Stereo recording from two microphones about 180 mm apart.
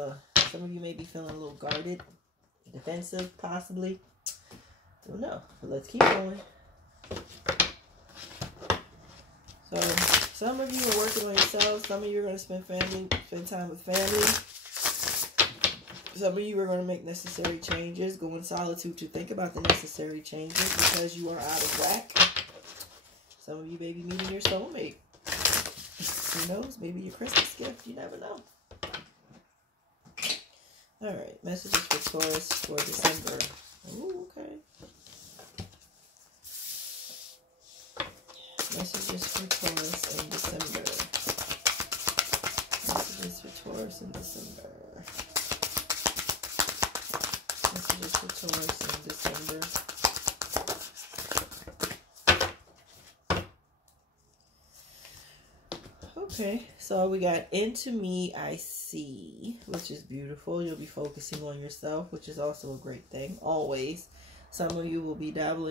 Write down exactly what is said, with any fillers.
Uh, some of you may be feeling a little guarded, defensive, possibly. Don't know. But let's keep going. So, some of you are working on yourselves. Some of you are going to spend family, spend time with family. Some of you are going to make necessary changes. Go in solitude to think about the necessary changes because you are out of whack. Some of you may be meeting your soulmate. Who knows? Maybe your Christmas gift. You never know. Alright, messages for Taurus for December. Ooh, okay. Messages for Taurus in December. Messages for Taurus in December. Messages for Taurus in December. Okay, so we got Into Me I See, which is beautiful. You'll be focusing on yourself, which is also a great thing, always. Some of you will be dabbling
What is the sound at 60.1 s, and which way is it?
Speech, 25° right (ahead or behind).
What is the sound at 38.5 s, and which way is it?
Music, 15° right (ahead or behind).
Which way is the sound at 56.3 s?
35° right (ahead or behind).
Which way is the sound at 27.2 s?
35° right (ahead or behind).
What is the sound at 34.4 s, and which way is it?
Speech, 35° right (ahead or behind).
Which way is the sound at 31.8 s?
15° right (ahead or behind).